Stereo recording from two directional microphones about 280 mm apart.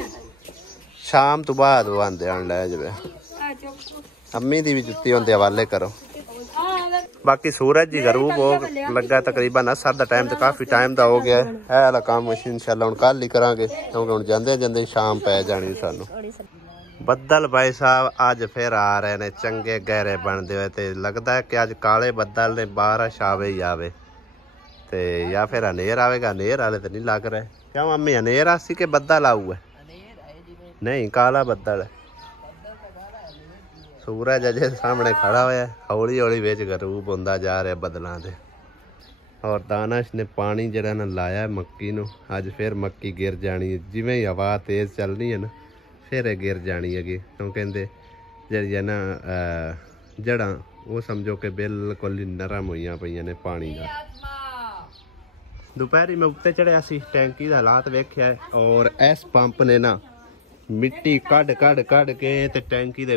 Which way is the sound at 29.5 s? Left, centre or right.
Centre.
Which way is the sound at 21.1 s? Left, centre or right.
Centre.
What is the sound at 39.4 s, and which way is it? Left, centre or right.
A man's voice, centre.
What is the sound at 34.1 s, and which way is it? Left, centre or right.
Speech, centre.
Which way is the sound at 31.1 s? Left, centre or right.
Centre.